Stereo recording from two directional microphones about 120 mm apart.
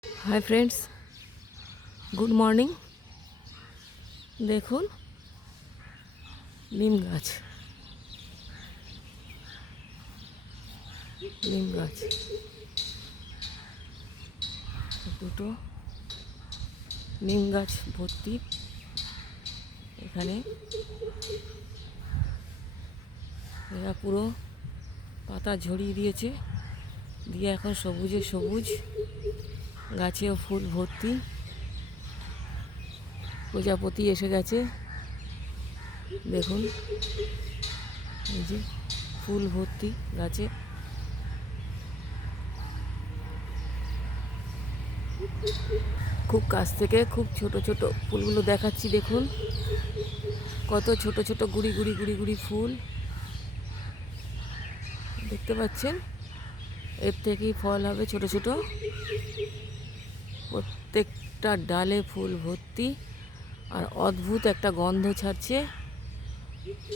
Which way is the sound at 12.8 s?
60° left (ahead or behind).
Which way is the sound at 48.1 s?
35° left (ahead or behind).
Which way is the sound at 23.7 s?
50° left (ahead or behind).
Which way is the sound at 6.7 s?
25° left (ahead or behind).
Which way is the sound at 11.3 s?
50° left (ahead or behind).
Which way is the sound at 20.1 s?
55° left (ahead or behind).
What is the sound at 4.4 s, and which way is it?
Speech, 40° left (ahead or behind).